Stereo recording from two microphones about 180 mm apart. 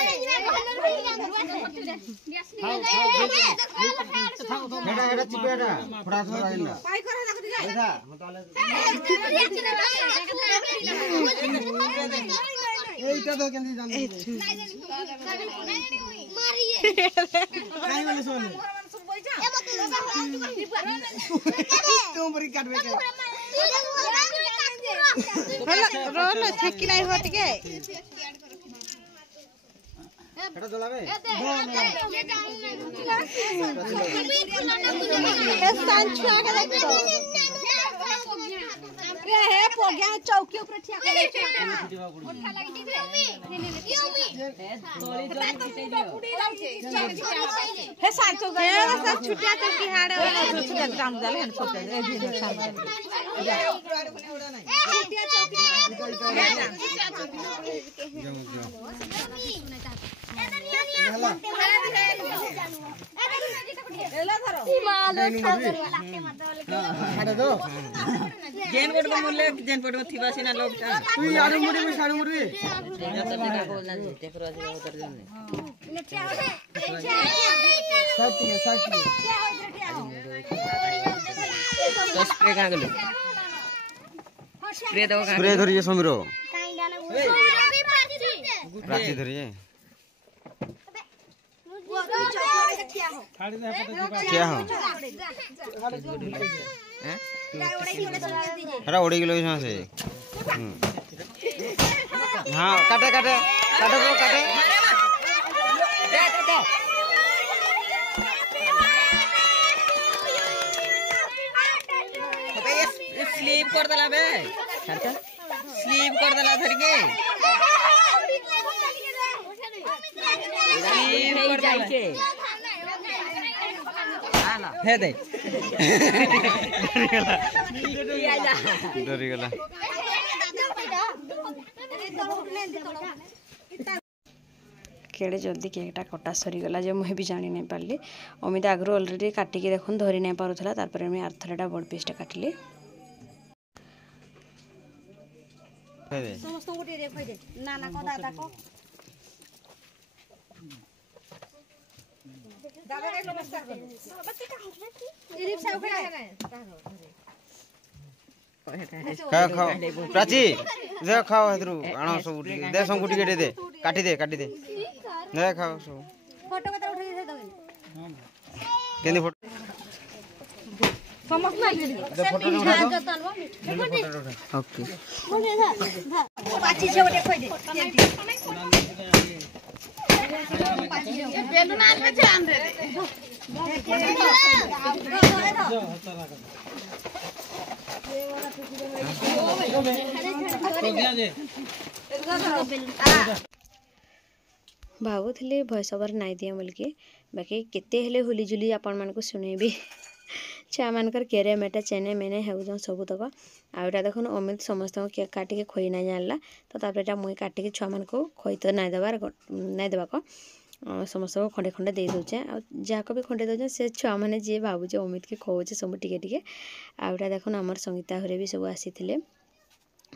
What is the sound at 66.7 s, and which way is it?
A man's voice, 70° right (ahead or behind).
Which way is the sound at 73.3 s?
45° right (ahead or behind).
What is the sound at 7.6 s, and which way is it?
A child's voice, 55° right (ahead or behind).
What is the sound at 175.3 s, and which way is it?
Speech, 35° left (ahead or behind).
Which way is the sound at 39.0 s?
40° right (ahead or behind).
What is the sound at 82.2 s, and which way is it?
Speech, 50° right (ahead or behind).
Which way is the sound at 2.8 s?
30° right (ahead or behind).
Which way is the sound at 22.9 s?
45° right (ahead or behind).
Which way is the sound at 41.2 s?
55° right (ahead or behind).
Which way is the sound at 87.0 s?
80° right.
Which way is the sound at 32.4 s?
40° right (ahead or behind).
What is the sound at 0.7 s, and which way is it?
Children playing, 25° right (ahead or behind).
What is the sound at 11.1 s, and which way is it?
A child's voice, 40° right (ahead or behind).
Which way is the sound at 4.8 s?
70° right (ahead or behind).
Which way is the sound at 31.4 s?
50° right (ahead or behind).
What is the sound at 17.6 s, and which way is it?
Speech, 70° right (ahead or behind).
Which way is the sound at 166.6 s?
10° left (ahead or behind).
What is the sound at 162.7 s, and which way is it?
Speech, 10° right (ahead or behind).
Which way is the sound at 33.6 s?
50° right (ahead or behind).